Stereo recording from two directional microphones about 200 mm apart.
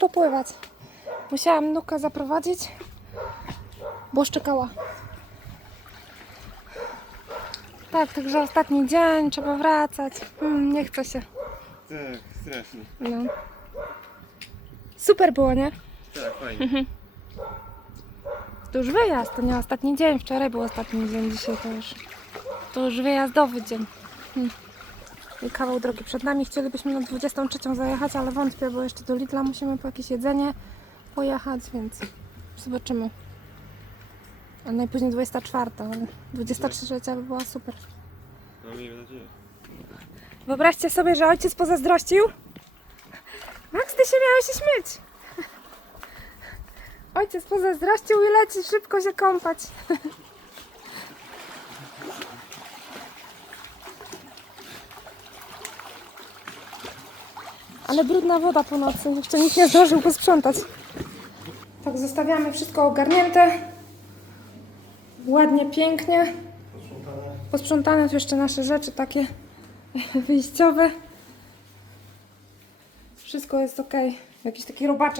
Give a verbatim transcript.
popływać. Musiałam Nuka zaprowadzić, bo szczekała. Tak, także ostatni dzień, trzeba wracać. Hmm, nie chce się. Tak, strasznie. No. Super było, nie? Tak, fajnie. Mhm. To już wyjazd, to nie ostatni dzień. Wczoraj był ostatni dzień, dzisiaj to już, to już wyjazdowy dzień. Hmm. I kawał drogi przed nami. Chcielibyśmy na dwudziestą trzecią zajechać, ale wątpię, bo jeszcze do Lidla musimy po jakieś jedzenie pojechać, więc zobaczymy. A najpóźniej dwudziesta czwarta, ale dwudziesta trzecia by była super. No, miejmy nadzieję. Wyobraźcie sobie, że ojciec pozazdrościł. Max, ty się miałeś się śmieć. Ojciec pozazdrościł i leci szybko się kąpać. Ale brudna woda po nocy, jeszcze nikt nie zdążył posprzątać. Tak, zostawiamy wszystko ogarnięte. Ładnie, pięknie. Posprzątane. Posprzątane, tu jeszcze nasze rzeczy takie wyjściowe. Wszystko jest ok. Jakiś taki robaczek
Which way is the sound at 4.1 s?
25° right (ahead or behind).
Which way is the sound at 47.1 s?
15° left (ahead or behind).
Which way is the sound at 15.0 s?
15° right (ahead or behind).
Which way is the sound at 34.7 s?
20° right (ahead or behind).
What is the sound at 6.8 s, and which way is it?
Dog, centre (ahead or behind).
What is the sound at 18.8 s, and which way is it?
Speech, 5° left (ahead or behind).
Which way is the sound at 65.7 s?
20° left (ahead or behind).